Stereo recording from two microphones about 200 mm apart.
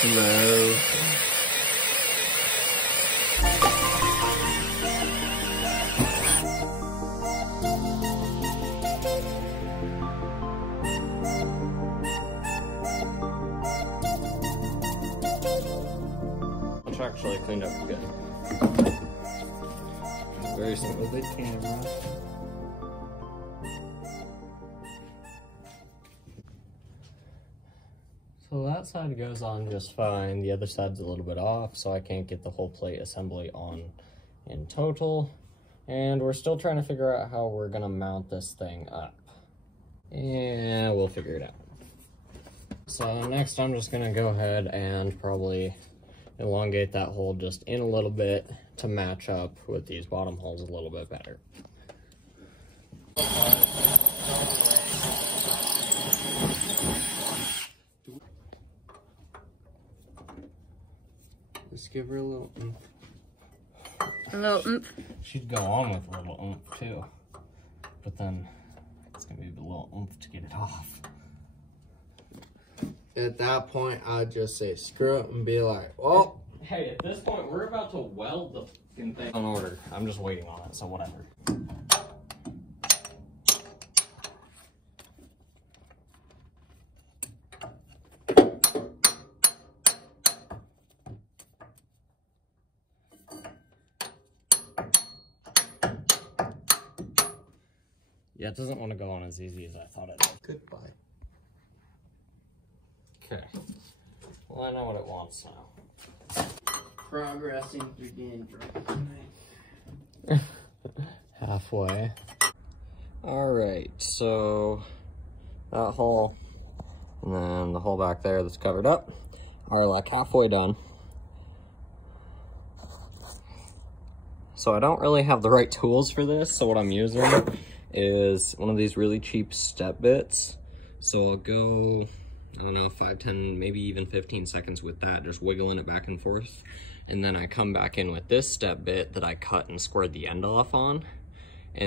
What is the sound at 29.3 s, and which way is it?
Speech, 25° left (ahead or behind).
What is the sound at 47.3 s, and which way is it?
Speech, 45° left (ahead or behind).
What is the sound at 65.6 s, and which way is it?
Speech, 25° left (ahead or behind).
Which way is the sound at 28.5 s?
45° left (ahead or behind).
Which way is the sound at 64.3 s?
10° left (ahead or behind).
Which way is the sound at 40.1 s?
50° left (ahead or behind).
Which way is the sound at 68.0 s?
30° left (ahead or behind).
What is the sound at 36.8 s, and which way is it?
Speech, 25° left (ahead or behind).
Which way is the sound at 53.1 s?
5° left (ahead or behind).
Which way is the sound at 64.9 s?
40° left (ahead or behind).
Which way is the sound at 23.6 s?
Centre (ahead or behind).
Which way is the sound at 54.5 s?
5° left (ahead or behind).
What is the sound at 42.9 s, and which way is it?
Speech, 45° left (ahead or behind).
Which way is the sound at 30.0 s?
45° left (ahead or behind).